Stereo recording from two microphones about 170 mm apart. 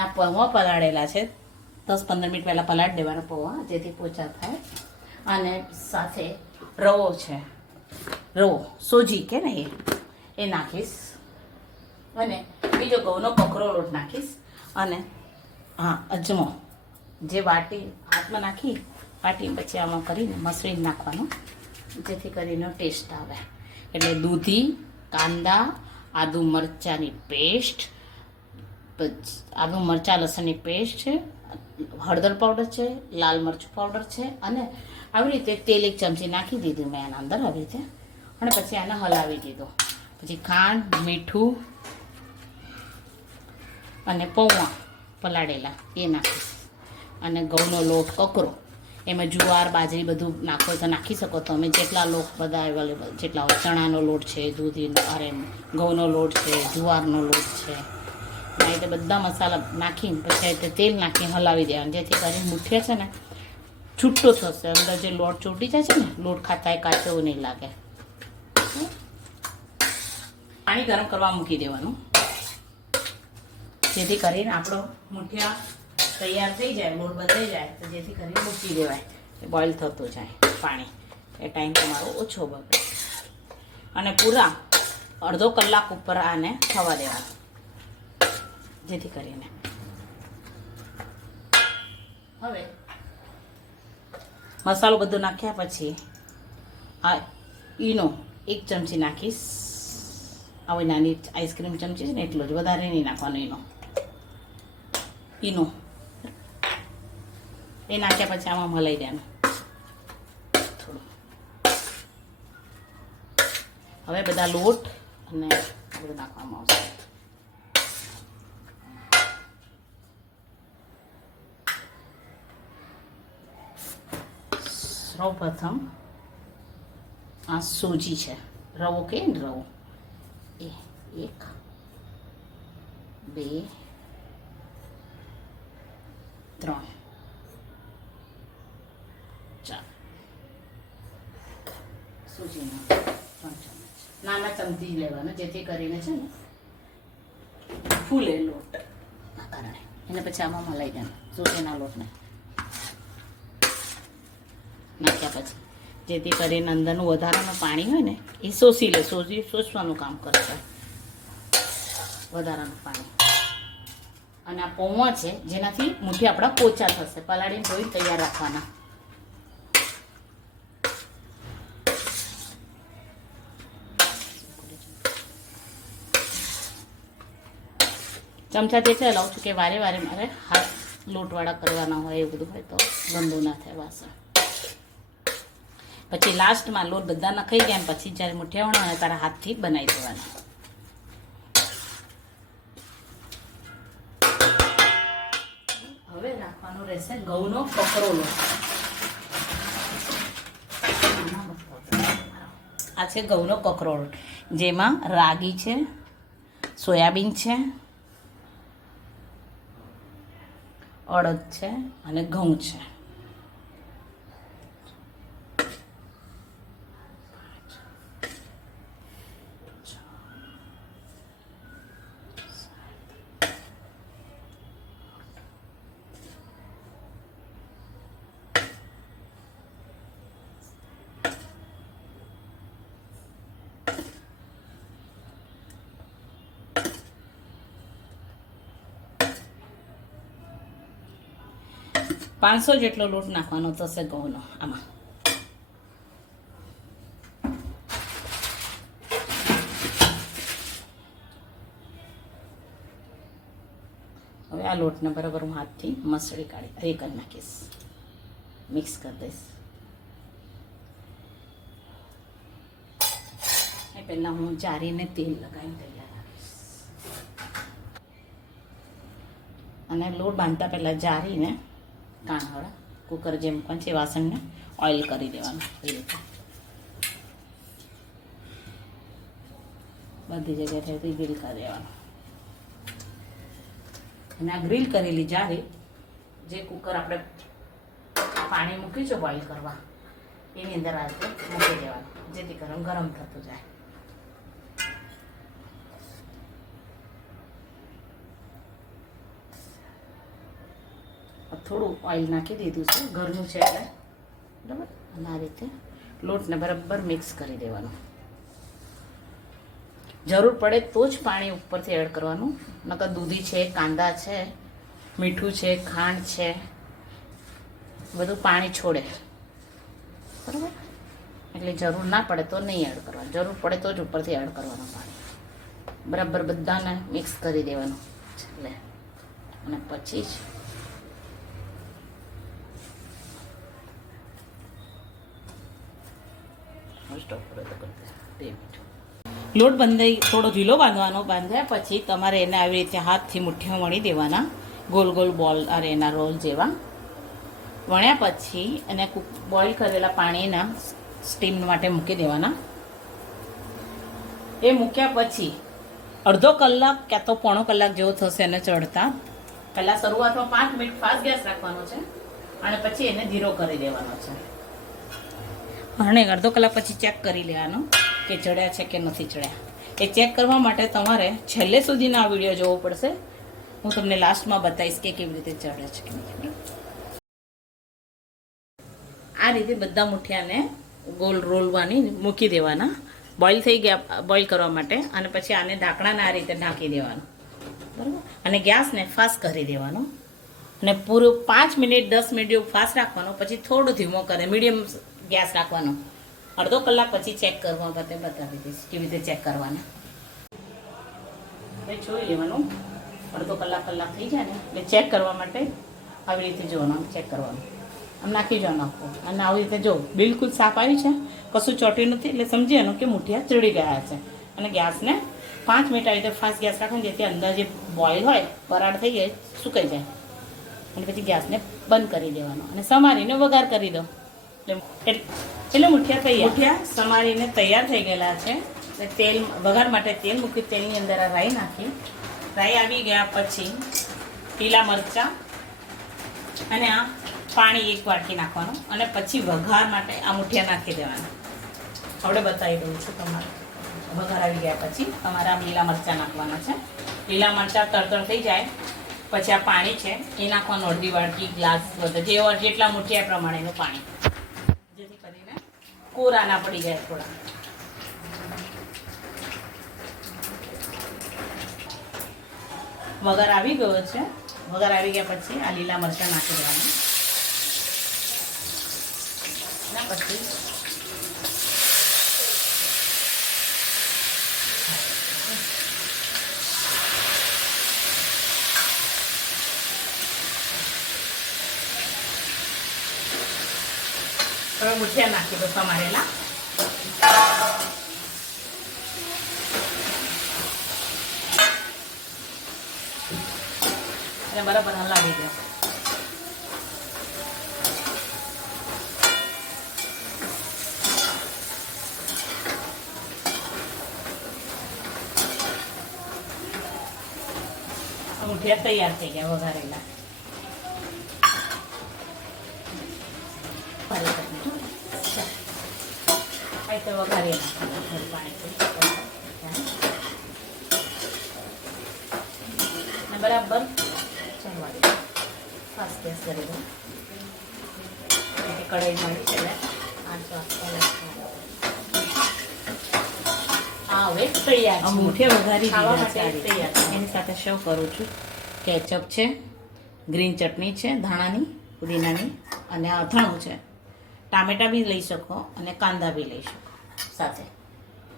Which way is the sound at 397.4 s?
50° left (ahead or behind).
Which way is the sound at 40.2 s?
50° left (ahead or behind).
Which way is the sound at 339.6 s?
60° left (ahead or behind).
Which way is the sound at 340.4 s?
40° left (ahead or behind).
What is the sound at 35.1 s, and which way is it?
A woman's voice, 40° left (ahead or behind).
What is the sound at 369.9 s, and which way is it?
A woman's voice, 50° left (ahead or behind).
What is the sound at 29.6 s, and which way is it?
A woman's voice, 40° left (ahead or behind).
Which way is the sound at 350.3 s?
40° left (ahead or behind).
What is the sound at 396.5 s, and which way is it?
Speech, 40° left (ahead or behind).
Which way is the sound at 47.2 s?
45° left (ahead or behind).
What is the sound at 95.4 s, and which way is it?
Speech, 20° left (ahead or behind).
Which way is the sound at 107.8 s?
35° left (ahead or behind).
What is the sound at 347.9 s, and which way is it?
Speech, 40° left (ahead or behind).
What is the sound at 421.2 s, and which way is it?
A woman's voice, 40° left (ahead or behind).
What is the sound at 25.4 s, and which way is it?
A woman's voice, 50° left (ahead or behind).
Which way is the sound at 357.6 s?
45° left (ahead or behind).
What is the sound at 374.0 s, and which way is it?
A woman's voice, 50° left (ahead or behind).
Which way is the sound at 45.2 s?
55° left (ahead or behind).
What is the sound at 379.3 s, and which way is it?
Speech, 60° left (ahead or behind).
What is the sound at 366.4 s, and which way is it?
A woman's voice, 70° left (ahead or behind).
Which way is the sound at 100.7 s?
35° left (ahead or behind).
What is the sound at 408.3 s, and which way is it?
A woman's voice, 25° left (ahead or behind).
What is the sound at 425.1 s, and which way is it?
A woman's voice, 40° left (ahead or behind).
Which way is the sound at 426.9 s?
40° left (ahead or behind).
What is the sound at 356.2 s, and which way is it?
Speech, 35° left (ahead or behind).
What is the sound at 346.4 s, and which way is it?
Speech, 15° left (ahead or behind).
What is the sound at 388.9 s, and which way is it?
Speech, 70° left (ahead or behind).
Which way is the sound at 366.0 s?
90° left.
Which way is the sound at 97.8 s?
25° left (ahead or behind).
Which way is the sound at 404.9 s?
20° left (ahead or behind).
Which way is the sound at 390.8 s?
30° left (ahead or behind).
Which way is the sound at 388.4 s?
60° left (ahead or behind).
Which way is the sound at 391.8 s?
50° left (ahead or behind).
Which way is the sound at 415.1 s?
30° left (ahead or behind).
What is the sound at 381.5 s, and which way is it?
A woman's voice, 65° left (ahead or behind).